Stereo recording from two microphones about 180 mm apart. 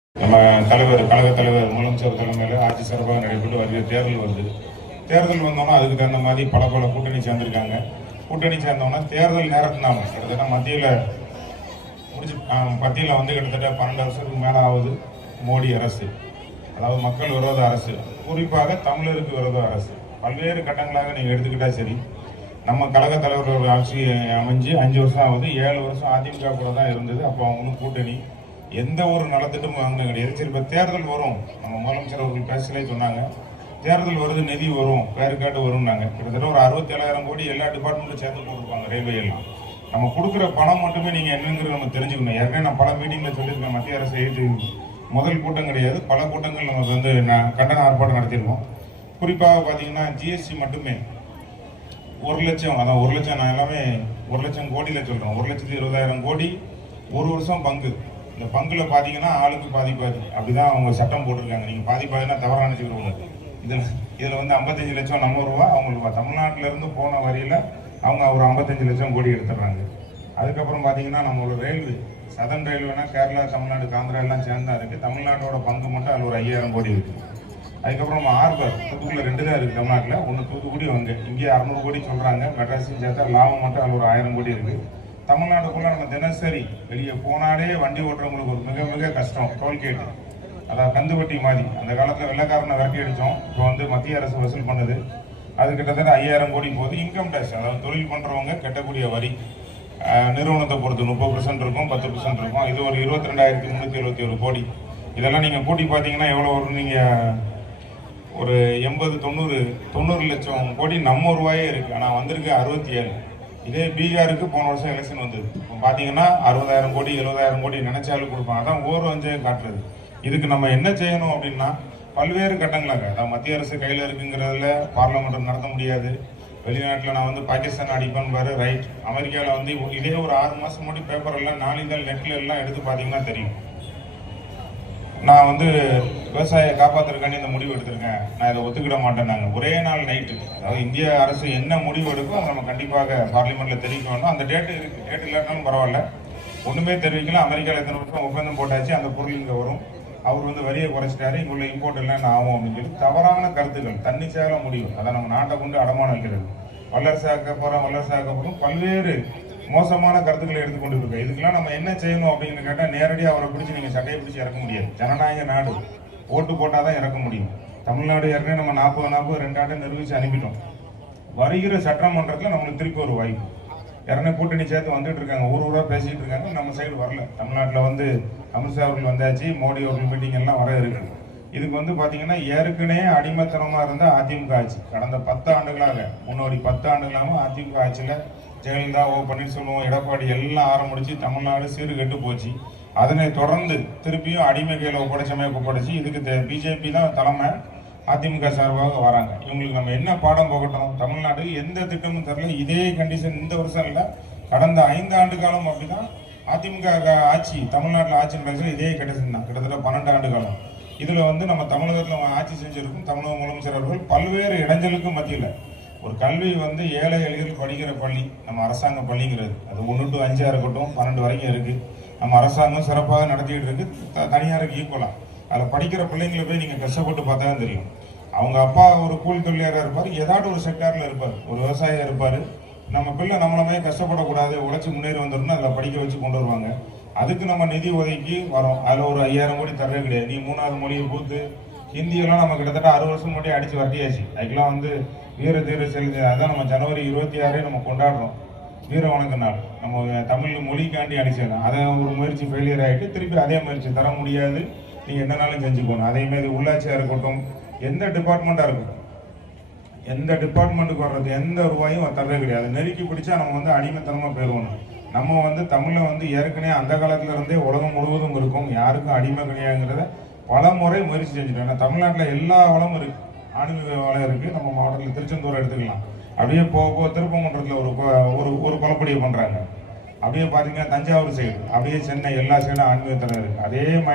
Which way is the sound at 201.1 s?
70° right (ahead or behind).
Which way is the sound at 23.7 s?
55° right (ahead or behind).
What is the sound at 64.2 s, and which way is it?
A man's voice, 60° right (ahead or behind).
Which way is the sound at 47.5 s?
55° right (ahead or behind).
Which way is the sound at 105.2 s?
60° right (ahead or behind).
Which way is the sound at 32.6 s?
60° right (ahead or behind).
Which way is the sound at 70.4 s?
60° right (ahead or behind).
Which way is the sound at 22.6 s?
60° right (ahead or behind).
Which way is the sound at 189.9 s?
60° right (ahead or behind).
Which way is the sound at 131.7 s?
60° right (ahead or behind).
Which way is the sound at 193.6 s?
60° right (ahead or behind).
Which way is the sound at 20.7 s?
60° right (ahead or behind).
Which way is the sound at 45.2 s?
60° right (ahead or behind).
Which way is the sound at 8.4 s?
55° right (ahead or behind).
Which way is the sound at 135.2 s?
55° right (ahead or behind).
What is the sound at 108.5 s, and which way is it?
A man's voice, 55° right (ahead or behind).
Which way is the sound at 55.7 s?
60° right (ahead or behind).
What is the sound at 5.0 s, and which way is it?
A man's voice, 60° right (ahead or behind).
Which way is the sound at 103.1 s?
60° right (ahead or behind).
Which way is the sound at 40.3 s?
55° right (ahead or behind).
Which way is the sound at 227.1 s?
60° right (ahead or behind).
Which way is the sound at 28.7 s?
60° right (ahead or behind).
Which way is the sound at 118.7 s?
60° right (ahead or behind).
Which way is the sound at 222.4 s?
60° right (ahead or behind).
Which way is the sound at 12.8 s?
55° right (ahead or behind).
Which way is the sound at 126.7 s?
60° right (ahead or behind).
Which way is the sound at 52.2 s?
65° right (ahead or behind).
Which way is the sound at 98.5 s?
60° right (ahead or behind).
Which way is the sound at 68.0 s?
65° right (ahead or behind).